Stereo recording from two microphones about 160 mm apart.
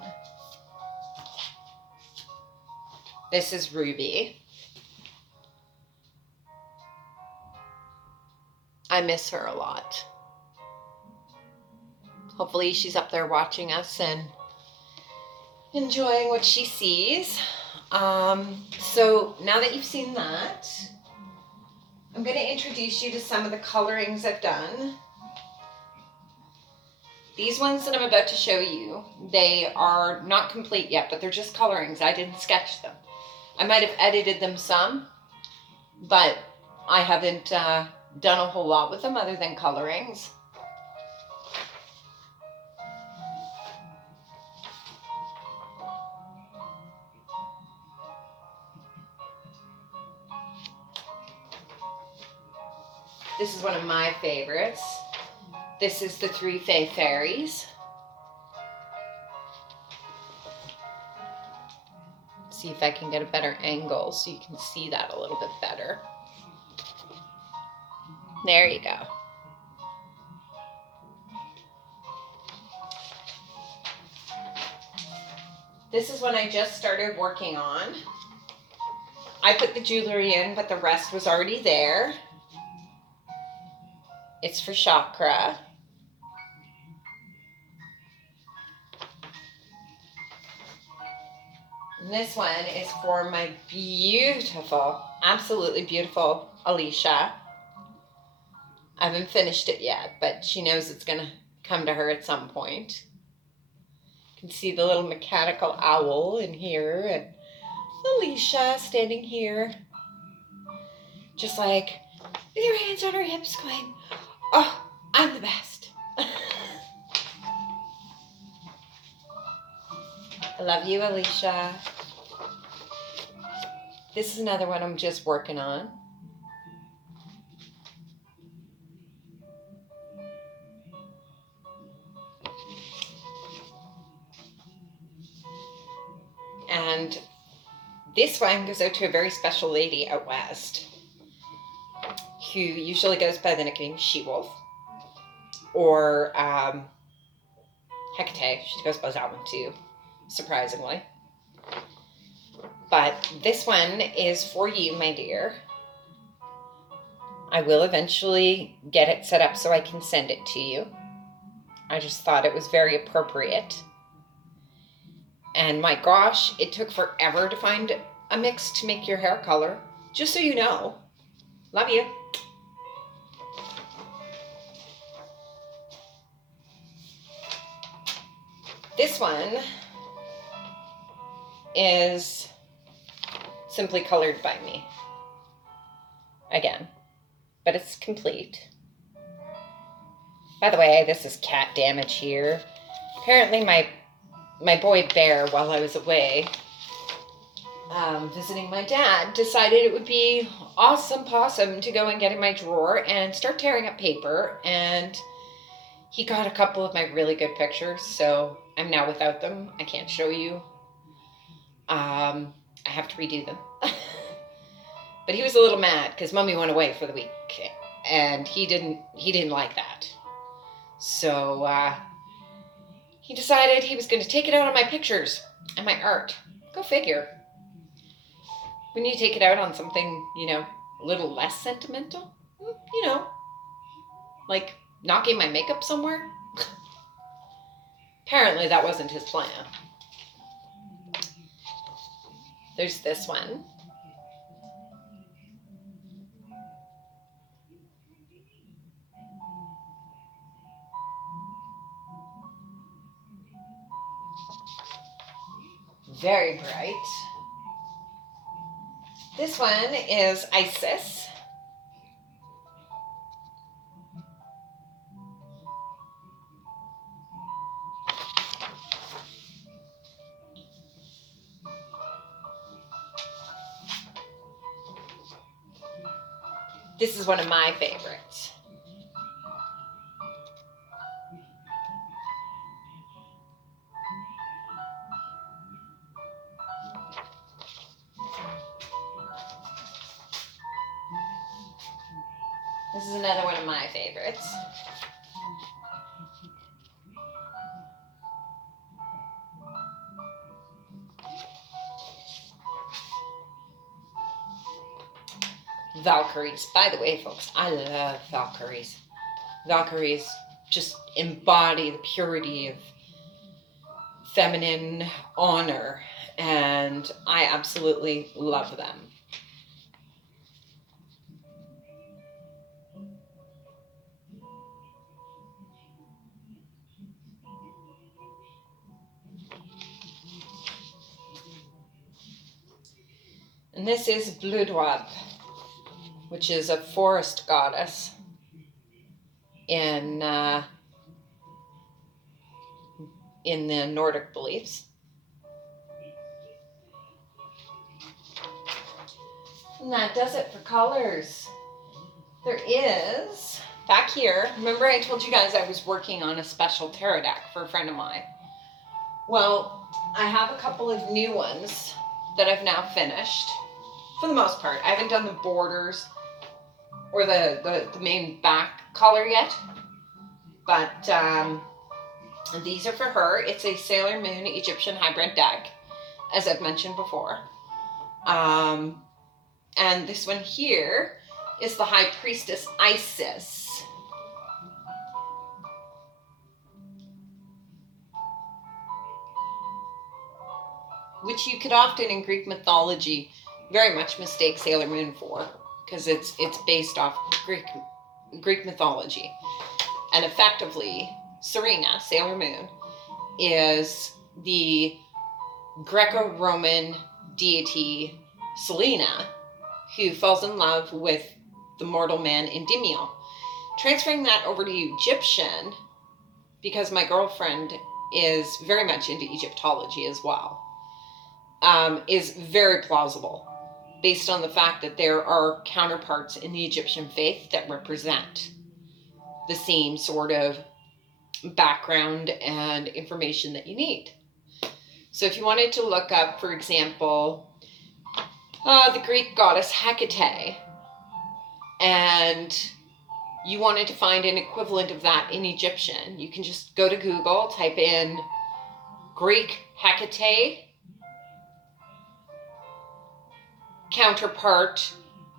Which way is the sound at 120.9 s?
30° left (ahead or behind).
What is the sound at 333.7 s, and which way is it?
Speech, 35° left (ahead or behind).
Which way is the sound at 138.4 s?
35° left (ahead or behind).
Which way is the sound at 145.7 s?
35° left (ahead or behind).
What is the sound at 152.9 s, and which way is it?
Speech, 30° left (ahead or behind).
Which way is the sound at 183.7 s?
40° left (ahead or behind).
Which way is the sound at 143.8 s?
35° left (ahead or behind).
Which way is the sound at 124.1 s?
35° left (ahead or behind).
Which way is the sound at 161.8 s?
45° left (ahead or behind).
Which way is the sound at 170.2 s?
30° left (ahead or behind).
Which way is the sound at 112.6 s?
35° left (ahead or behind).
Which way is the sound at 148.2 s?
35° left (ahead or behind).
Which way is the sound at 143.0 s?
35° left (ahead or behind).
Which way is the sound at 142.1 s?
35° left (ahead or behind).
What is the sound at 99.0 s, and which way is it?
Speech, 40° left (ahead or behind).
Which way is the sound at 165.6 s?
45° left (ahead or behind).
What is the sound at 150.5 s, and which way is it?
Speech, 30° left (ahead or behind).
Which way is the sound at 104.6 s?
35° left (ahead or behind).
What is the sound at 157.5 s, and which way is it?
Speech, 45° left (ahead or behind).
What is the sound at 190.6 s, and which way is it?
A woman's voice, 50° left (ahead or behind).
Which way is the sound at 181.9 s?
35° left (ahead or behind).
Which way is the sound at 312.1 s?
25° left (ahead or behind).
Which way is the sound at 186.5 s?
50° left (ahead or behind).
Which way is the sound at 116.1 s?
35° left (ahead or behind).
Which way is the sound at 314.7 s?
30° left (ahead or behind).